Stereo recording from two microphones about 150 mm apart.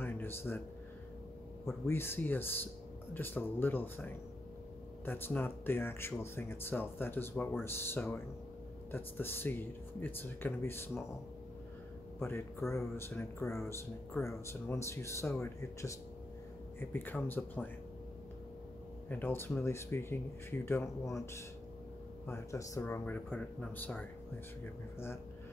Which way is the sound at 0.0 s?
15° left (ahead or behind).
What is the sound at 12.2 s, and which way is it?
Speech, 15° left (ahead or behind).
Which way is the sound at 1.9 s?
15° left (ahead or behind).